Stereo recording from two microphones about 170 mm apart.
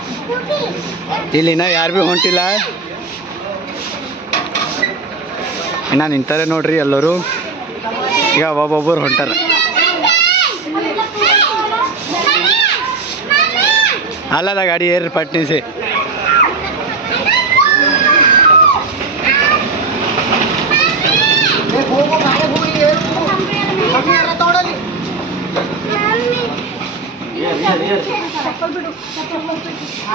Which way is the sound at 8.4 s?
10° left (ahead or behind).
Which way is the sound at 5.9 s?
20° left (ahead or behind).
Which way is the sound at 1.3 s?
20° left (ahead or behind).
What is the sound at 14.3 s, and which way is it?
Speech, 25° left (ahead or behind).